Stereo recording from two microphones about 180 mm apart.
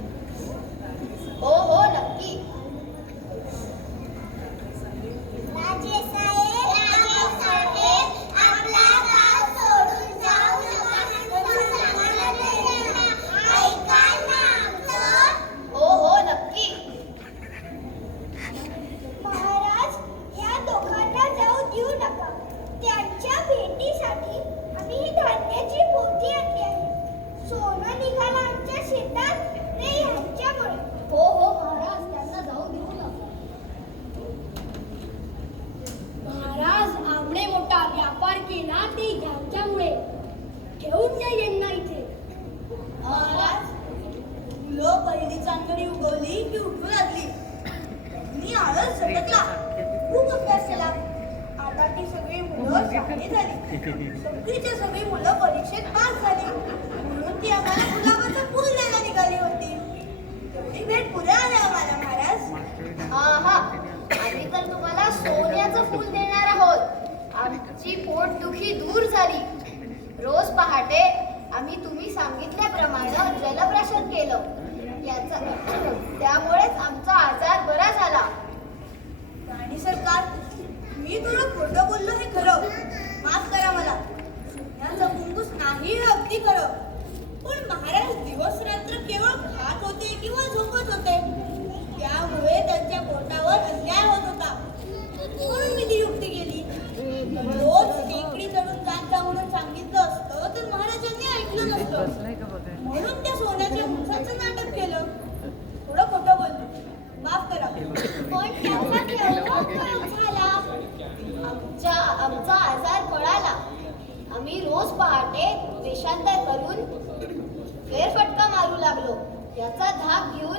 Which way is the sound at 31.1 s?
35° right (ahead or behind).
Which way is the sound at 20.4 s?
35° right (ahead or behind).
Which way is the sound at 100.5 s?
35° right (ahead or behind).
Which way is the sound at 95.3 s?
50° left (ahead or behind).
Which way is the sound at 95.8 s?
35° right (ahead or behind).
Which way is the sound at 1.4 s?
35° right (ahead or behind).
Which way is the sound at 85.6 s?
85° right.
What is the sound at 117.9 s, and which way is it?
A woman's voice, 35° right (ahead or behind).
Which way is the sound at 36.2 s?
35° right (ahead or behind).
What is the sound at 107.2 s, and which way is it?
A woman's voice, 35° right (ahead or behind).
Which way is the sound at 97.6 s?
35° right (ahead or behind).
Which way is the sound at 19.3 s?
35° right (ahead or behind).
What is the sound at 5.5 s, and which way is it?
Children playing, 35° right (ahead or behind).